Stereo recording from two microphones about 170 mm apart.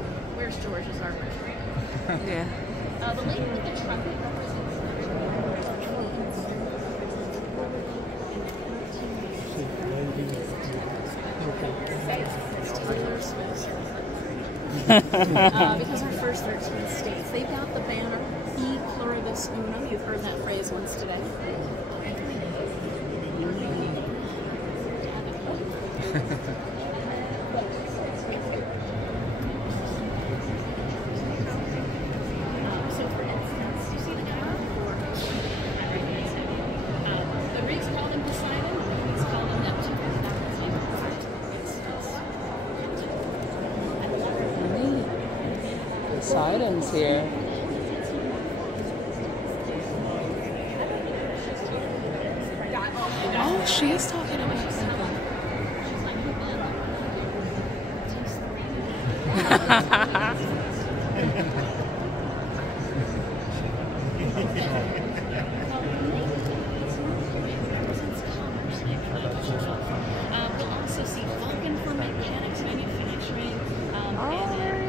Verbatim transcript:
Where's George's artwork? Yeah. Uh, the lady with the trumpet represents Taylor Swift. uh, because our first thirteen states, they've got the banner E Pluribus Unum. You've heard that phrase once today. So, for instance, you see the guy on the floor? Uh, the Greeks call him Poseidon, the Greeks call him Neptune. That was his part, for instance. Poseidon's here. Oh, she is talking about uh, we'll also see Vulcan for mechanics, manufacturing, um, oh, and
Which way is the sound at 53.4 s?
Centre (ahead or behind).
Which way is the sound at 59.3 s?
Centre (ahead or behind).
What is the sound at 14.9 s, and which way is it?
Speech, 15° left (ahead or behind).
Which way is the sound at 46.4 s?
30° left (ahead or behind).